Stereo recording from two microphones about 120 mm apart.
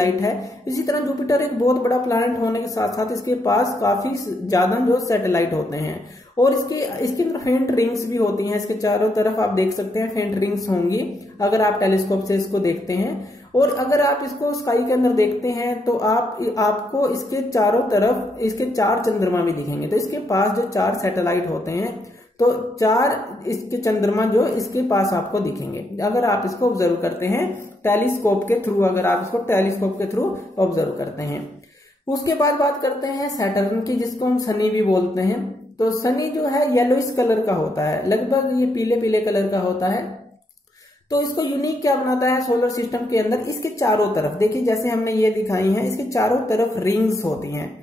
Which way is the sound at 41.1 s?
30° left (ahead or behind).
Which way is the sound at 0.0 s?
25° left (ahead or behind).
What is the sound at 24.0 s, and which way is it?
Speech, 25° left (ahead or behind).